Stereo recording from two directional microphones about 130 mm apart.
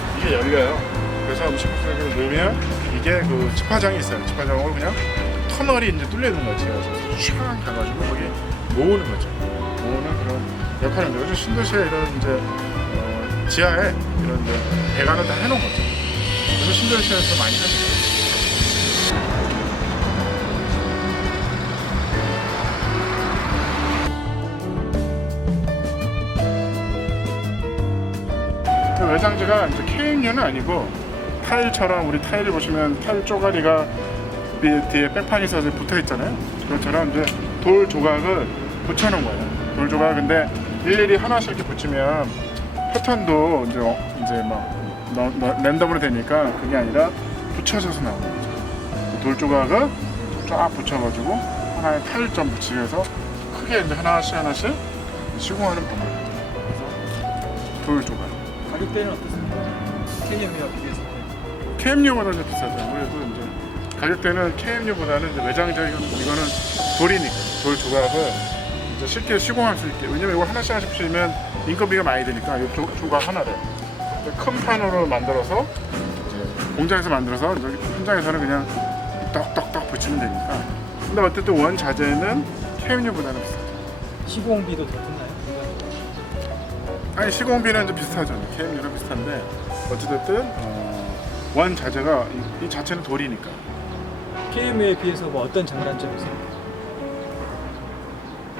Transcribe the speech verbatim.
이게 열려요. 그래서 음식을 넣으면 이게 그 집화장이 있어요. 집화장으로 그냥 터널이 이제 뚫려 있는 거죠. 그래서 샥 가가지고 거기 모으는 거죠. 모으는 그런 역할을 요즘 신도시에 이런 이제 어, 지하에 이런 이제 배관을 다 해놓은 거죠. 그래서 신도시에서 많이 합니다. 외장재가 이제 케이엔유는 아니고 타일처럼 우리 타일을 보시면 타일 쪼가리가 뒤에 백판이 있어서 붙어 있잖아요. 그것처럼 이제 돌 조각을 붙여놓은 거예요. 돌 조각 근데 일일이 하나씩 이렇게 붙이면 패턴도 이제 어, 이제 막 너, 너, 랜덤으로 되니까 그게 아니라 붙여져서 나오는 거죠. 돌 조각을 쫙 붙여가지고 하나의 타일점 붙이게 해서 크게 이제 하나씩 하나씩 시공하는 방법입니다. 그래서 돌 조각. 가격대는 어떻습니까? 케이엠유와 비교해서 케이엠유보다 좀 비싸죠. 아무래도 이제 가격대는 케이엠유보다는 이제 외장재 이거는 돌이니까 돌 조각을 이제 쉽게 시공할 수 있게. 왜냐면 이거 하나씩 하나씩 붙이면 인건비가 많이 드니까 이 조, 조각 하나를 큰 판으로 만들어서 이제 공장에서 만들어서 이제 현장에서는 그냥 떡떡떡 붙이면 되니까. 근데 어쨌든 원 자재는 케이엠유보다는 비싸죠. 시공비도 더 드나요? 아니 시공비는 좀 비슷하죠. 케이엠유랑 비슷한데 어찌됐든 어, 원 자재가 이, 이 자체는 돌이니까. 케이엠유에 비해서 뭐 어떤 장단점이 있어요?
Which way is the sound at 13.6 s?
5° right (ahead or behind).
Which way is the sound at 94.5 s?
35° left (ahead or behind).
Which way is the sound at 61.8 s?
15° left (ahead or behind).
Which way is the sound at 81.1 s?
10° left (ahead or behind).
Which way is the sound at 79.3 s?
15° left (ahead or behind).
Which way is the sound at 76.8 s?
10° left (ahead or behind).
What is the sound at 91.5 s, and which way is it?
Speech, 10° left (ahead or behind).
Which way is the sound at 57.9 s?
10° left (ahead or behind).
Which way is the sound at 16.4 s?
35° left (ahead or behind).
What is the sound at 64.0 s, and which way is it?
Speech, 10° left (ahead or behind).